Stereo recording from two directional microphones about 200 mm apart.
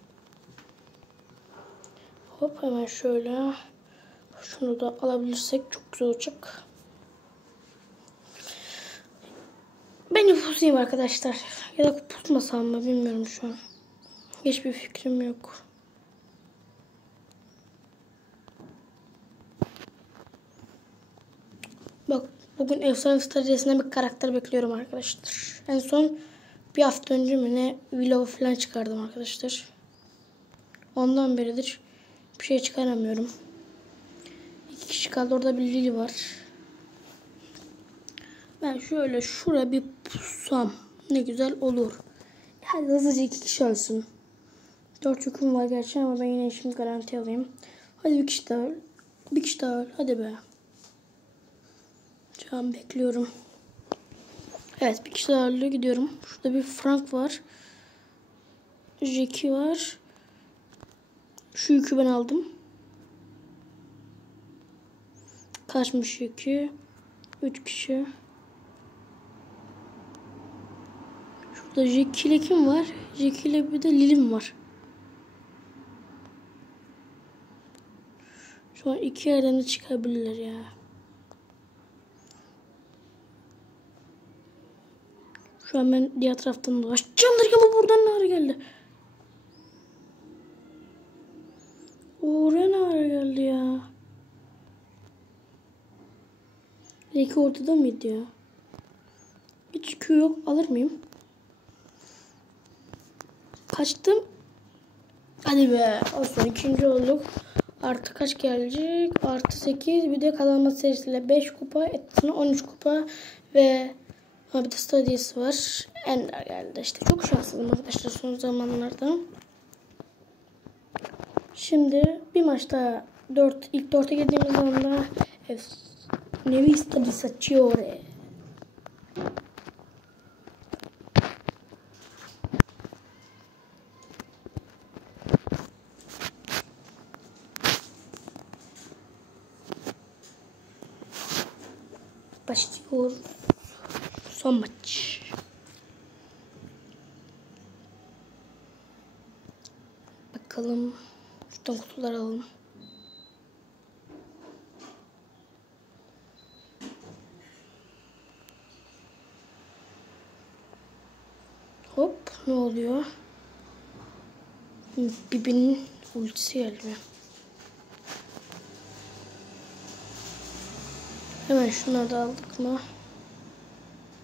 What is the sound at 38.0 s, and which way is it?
A woman's voice, 5° left (ahead or behind).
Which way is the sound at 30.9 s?
Centre (ahead or behind).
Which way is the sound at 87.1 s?
5° left (ahead or behind).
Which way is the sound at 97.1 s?
25° left (ahead or behind).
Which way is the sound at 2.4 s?
Centre (ahead or behind).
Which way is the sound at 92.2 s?
5° left (ahead or behind).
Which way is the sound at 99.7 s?
5° left (ahead or behind).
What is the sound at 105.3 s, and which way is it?
A woman's voice, centre (ahead or behind).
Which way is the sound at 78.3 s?
Centre (ahead or behind).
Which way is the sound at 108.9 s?
5° left (ahead or behind).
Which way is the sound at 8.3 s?
5° right (ahead or behind).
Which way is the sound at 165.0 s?
Centre (ahead or behind).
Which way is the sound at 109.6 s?
5° left (ahead or behind).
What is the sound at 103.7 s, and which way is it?
Speech, centre (ahead or behind).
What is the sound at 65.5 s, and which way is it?
A woman's voice, centre (ahead or behind).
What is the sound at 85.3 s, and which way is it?
A woman's voice, 5° left (ahead or behind).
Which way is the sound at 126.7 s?
20° right (ahead or behind).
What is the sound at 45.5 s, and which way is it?
Speech, 10° right (ahead or behind).